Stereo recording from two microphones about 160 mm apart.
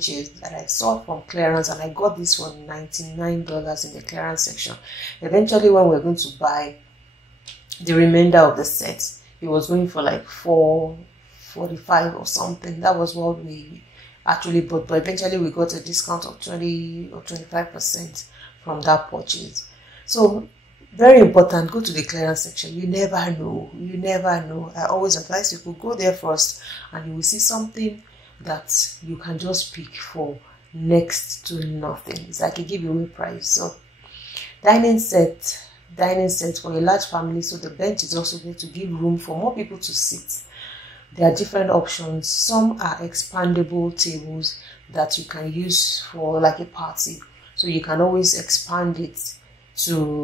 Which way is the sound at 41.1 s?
20° left (ahead or behind).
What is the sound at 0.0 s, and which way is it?
Speech, 20° left (ahead or behind).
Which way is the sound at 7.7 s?
20° left (ahead or behind).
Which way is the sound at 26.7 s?
20° left (ahead or behind).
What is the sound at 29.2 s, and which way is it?
Speech, 20° left (ahead or behind).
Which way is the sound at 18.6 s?
20° left (ahead or behind).